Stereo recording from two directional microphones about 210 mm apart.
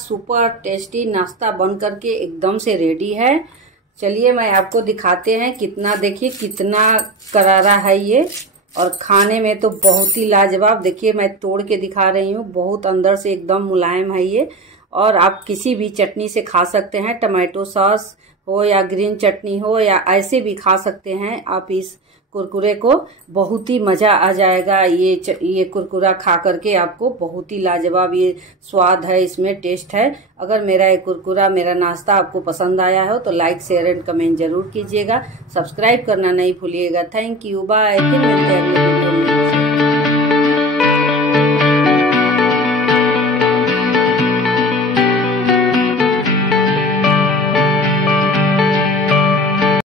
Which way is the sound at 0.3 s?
35° right (ahead or behind).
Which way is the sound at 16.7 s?
35° right (ahead or behind).